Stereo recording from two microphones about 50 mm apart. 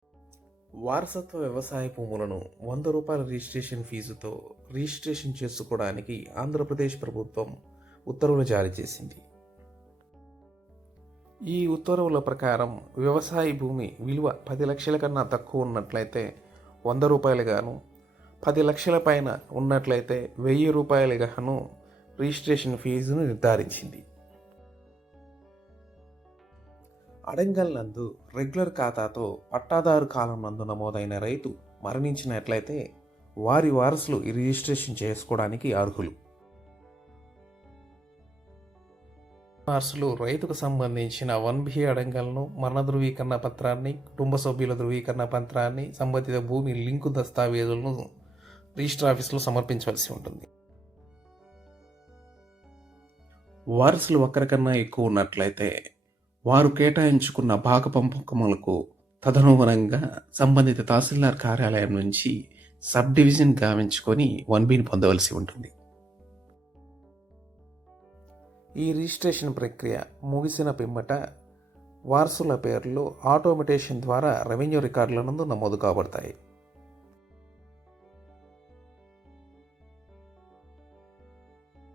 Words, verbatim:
వారసత్వ వ్యవసాయ భూములను వంద రూపాయల రిజిస్ట్రేషన్ ఫీజుతో రిజిస్ట్రేషన్ చేసుకోవడానికి ఆంధ్రప్రదేశ్ ప్రభుత్వం ఉత్తర్వులు జారీ చేసింది. ఈ ఉత్తర్వుల ప్రకారం వ్యవసాయ భూమి విలువ పది లక్షల కన్నా తక్కువ ఉన్నట్లయితే వంద రూపాయలుగాను, పది లక్షల పైన ఉన్నట్లయితే వెయ్యి రూపాయలుగాను రిజిస్ట్రేషన్ ఫీజును నిర్ధారించింది. అడంగల్ నందు రెగ్యులర్ ఖాతాతో పట్టాదారు కాలం నందు నమోదైన రైతు మరణించినట్లయితే వారి వారసులు ఈ రిజిస్ట్రేషన్ చేసుకోవడానికి అర్హులు. వారసులు రైతుకు సంబంధించిన వన్ బి అడంగల్ను, మరణ ధృవీకరణ పత్రాన్ని, కుటుంబ సభ్యుల ధృవీకరణ పత్రాన్ని, సంబంధిత భూమి లింకు దస్తావేజులను రిజిస్టర్ ఆఫీసులో సమర్పించవలసి ఉంటుంది. వారసులు ఒక్కరికన్నా ఎక్కువ ఉన్నట్లయితే వారు కేటాయించుకున్న భాగ పంపకములకు తదనుగుణంగా సంబంధిత తహసీల్దార్ కార్యాలయం నుంచి సబ్ డివిజన్ గావించుకొని వన్ బిని పొందవలసి ఉంటుంది. ఈ రిజిస్ట్రేషన్ ప్రక్రియ ముగిసిన పిమ్మట వారసుల పేర్లు ఆటోమేటేషన్ ద్వారా రెవెన్యూ రికార్డుల నందు నమోదు కాబడతాయి.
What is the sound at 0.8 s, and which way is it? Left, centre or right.
Speech, right.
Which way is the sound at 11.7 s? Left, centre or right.
Centre.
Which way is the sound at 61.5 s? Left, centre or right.
Right.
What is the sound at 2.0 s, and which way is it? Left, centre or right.
Speech, centre.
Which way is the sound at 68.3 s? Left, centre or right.
Left.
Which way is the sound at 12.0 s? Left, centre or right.
Right.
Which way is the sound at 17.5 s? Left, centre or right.
Right.